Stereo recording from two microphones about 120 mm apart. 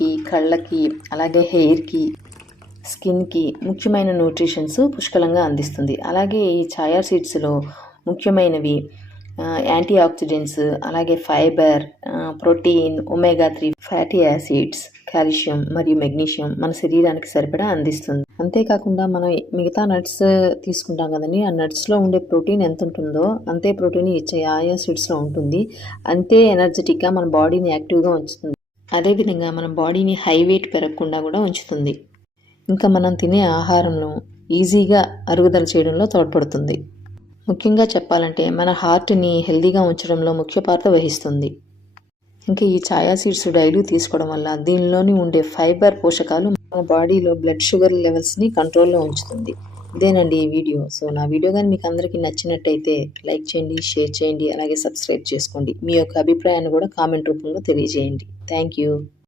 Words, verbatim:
కళ్ళకి అలాగే హెయిర్కి స్కిన్కి ముఖ్యమైన న్యూట్రిషన్స్ పుష్కలంగా అందిస్తుంది. అలాగే ఈ చయా సీడ్స్లో ముఖ్యమైనవి యాంటీ ఆక్సిడెంట్స్, అలాగే fibre, protein, omega three fatty acids, calcium మరియు మెగ్నీషియం మన శరీరానికి సరిపడా అందిస్తుంది. అంతేకాకుండా మనం మిగతా నట్స్ తీసుకుంటాం కదండి, ఆ నట్స్లో ఉండే ప్రోటీన్ ఎంత ఉంటుందో అంతే ప్రోటీన్ ఈ చయా సీడ్స్లో ఉంటుంది. అంతే ఎనర్జెటిక్గా మన బాడీని యాక్టివ్గా ఉంచుతుంది. అదేవిధంగా మన బాడీని హై వెయిట్ పెరగకుండా కూడా ఉంచుతుంది. ఇంకా మనం తినే ఆహారంలో ఈజీగా అరుగుదల చేయడంలో తోడ్పడుతుంది. ముఖ్యంగా చెప్పాలంటే మన హార్ట్ని హెల్దీగా ఉంచడంలో ముఖ్య పాత్ర వహిస్తుంది. ఇంకా ఈ చయా సీడ్స్ డైలీ తీసుకోవడం వల్ల దీనిలోని ఉండే ఫైబర్ పోషకాలు మన బాడీలో బ్లడ్ షుగర్ లెవెల్స్ని కంట్రోల్లో ఉంచుతుంది. ఇదేనండి ఈ వీడియో. సో నా వీడియో కానీ మీకు అందరికీ నచ్చినట్టయితే లైక్ చేయండి, షేర్ చేయండి, అలాగే సబ్స్క్రైబ్ చేసుకోండి. మీ యొక్క అభిప్రాయాన్ని కూడా కామెంట్ రూపంలో తెలియజేయండి. Thank you.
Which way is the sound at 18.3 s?
45° left (ahead or behind).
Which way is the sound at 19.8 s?
40° left (ahead or behind).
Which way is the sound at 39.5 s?
35° left (ahead or behind).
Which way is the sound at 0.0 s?
30° left (ahead or behind).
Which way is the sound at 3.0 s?
25° left (ahead or behind).